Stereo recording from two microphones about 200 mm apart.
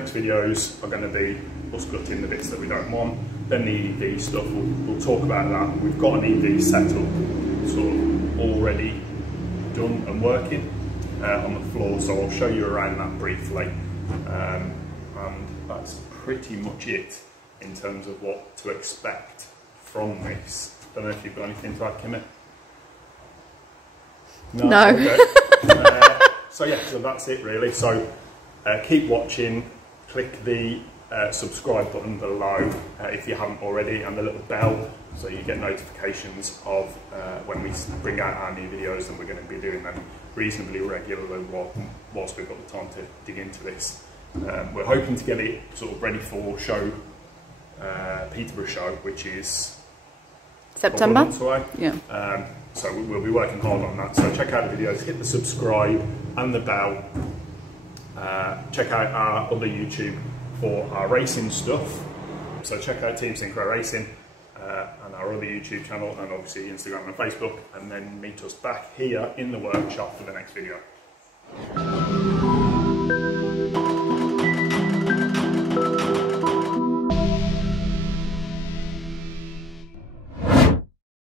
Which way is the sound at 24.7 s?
5° right (ahead or behind).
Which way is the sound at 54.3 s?
10° left (ahead or behind).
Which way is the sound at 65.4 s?
10° left (ahead or behind).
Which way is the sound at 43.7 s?
10° left (ahead or behind).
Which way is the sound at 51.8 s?
10° right (ahead or behind).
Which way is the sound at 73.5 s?
Centre (ahead or behind).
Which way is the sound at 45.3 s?
10° left (ahead or behind).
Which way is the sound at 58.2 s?
10° left (ahead or behind).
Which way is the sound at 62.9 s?
30° left (ahead or behind).